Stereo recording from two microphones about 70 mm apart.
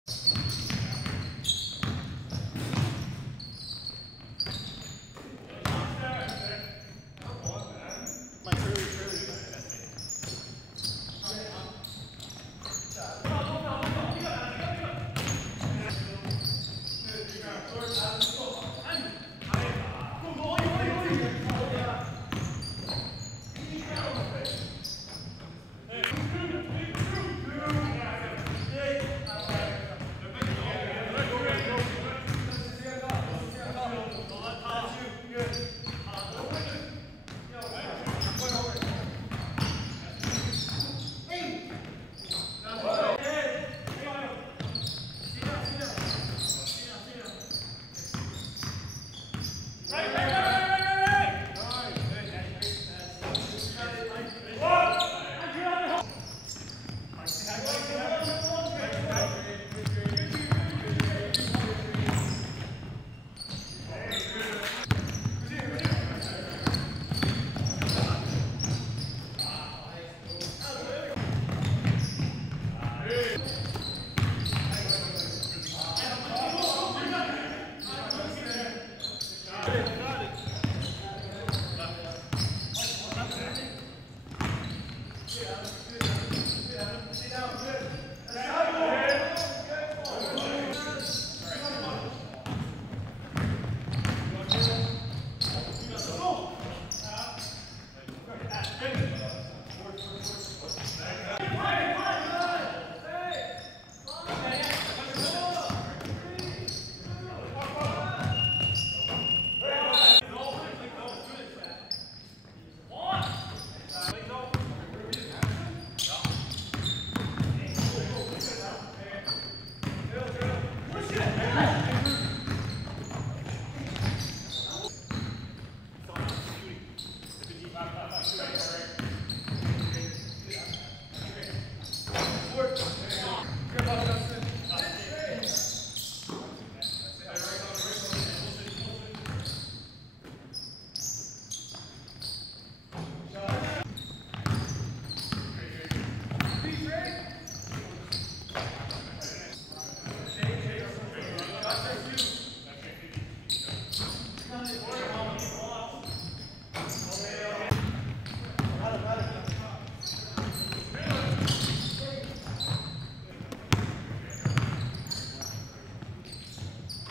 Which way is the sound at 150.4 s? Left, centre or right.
Centre.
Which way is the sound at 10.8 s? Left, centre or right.
Centre.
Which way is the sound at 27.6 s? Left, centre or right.
Centre.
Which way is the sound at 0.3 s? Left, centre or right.
Centre.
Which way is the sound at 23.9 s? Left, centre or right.
Centre.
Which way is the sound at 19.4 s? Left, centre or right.
Centre.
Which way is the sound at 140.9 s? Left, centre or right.
Centre.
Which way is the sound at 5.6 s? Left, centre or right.
Centre.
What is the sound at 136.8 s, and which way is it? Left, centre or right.
Basketball bounce, centre.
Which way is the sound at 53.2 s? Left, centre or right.
Centre.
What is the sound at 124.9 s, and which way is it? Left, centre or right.
Basketball bounce, centre.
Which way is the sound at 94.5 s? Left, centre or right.
Centre.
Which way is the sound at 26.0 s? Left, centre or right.
Right.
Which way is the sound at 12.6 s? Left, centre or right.
Centre.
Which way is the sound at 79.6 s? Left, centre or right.
Right.